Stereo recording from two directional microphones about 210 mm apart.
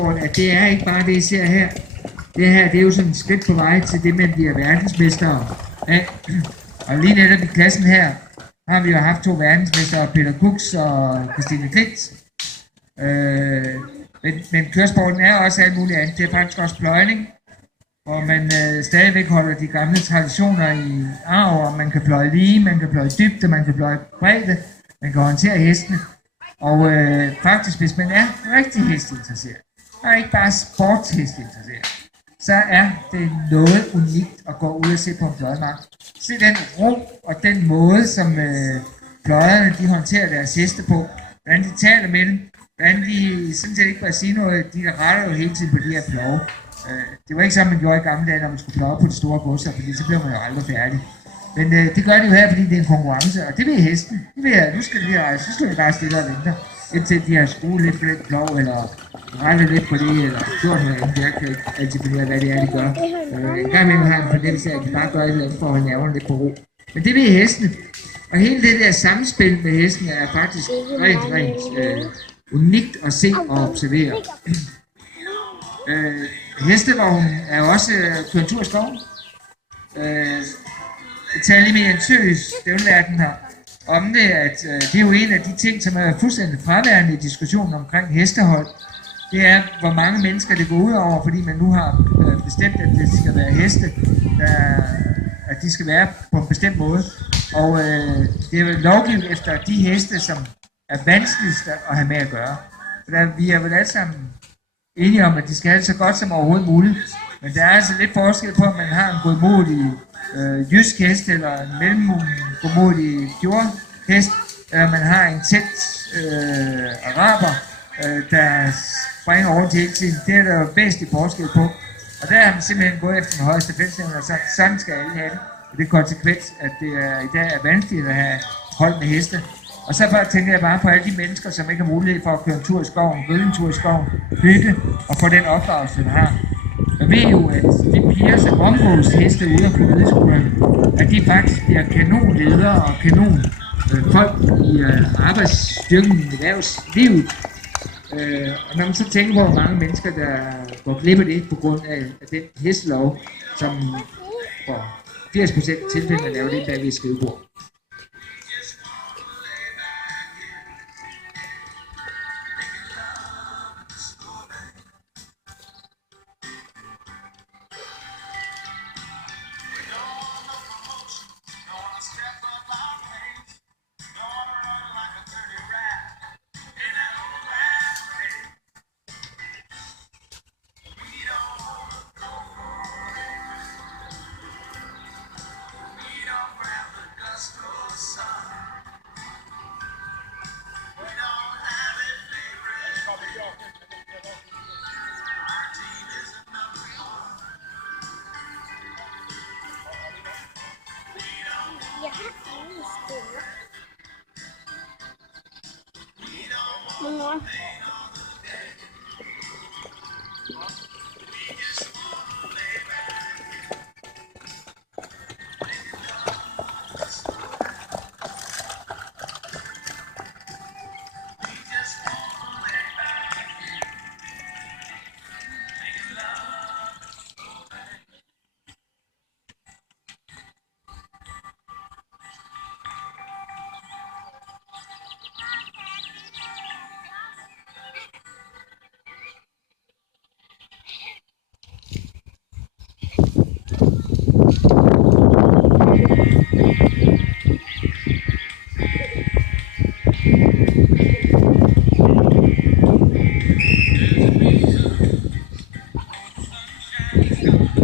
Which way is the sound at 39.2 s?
40° left (ahead or behind).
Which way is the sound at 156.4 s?
60° left (ahead or behind).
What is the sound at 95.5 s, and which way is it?
Speech, 50° left (ahead or behind).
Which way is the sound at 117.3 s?
50° left (ahead or behind).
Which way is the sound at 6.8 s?
55° left (ahead or behind).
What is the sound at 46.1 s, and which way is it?
Speech, 35° left (ahead or behind).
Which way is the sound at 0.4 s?
45° left (ahead or behind).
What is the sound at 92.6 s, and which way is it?
Speech, 50° left (ahead or behind).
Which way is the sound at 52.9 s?
40° left (ahead or behind).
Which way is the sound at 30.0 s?
50° left (ahead or behind).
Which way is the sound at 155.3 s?
40° left (ahead or behind).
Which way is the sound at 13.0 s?
45° left (ahead or behind).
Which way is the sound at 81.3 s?
65° left (ahead or behind).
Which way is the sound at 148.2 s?
40° left (ahead or behind).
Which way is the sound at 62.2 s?
50° left (ahead or behind).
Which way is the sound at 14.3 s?
55° left (ahead or behind).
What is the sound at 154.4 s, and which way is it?
Music, 40° left (ahead or behind).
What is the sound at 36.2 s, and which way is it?
Speech, 60° left (ahead or behind).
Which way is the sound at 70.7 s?
45° left (ahead or behind).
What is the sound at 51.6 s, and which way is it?
Speech, 55° left (ahead or behind).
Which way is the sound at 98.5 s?
50° left (ahead or behind).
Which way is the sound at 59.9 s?
50° left (ahead or behind).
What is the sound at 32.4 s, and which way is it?
Speech, 50° left (ahead or behind).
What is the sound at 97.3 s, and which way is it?
Finger snapping, 40° left (ahead or behind).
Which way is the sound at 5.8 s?
5° left (ahead or behind).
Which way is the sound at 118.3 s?
45° left (ahead or behind).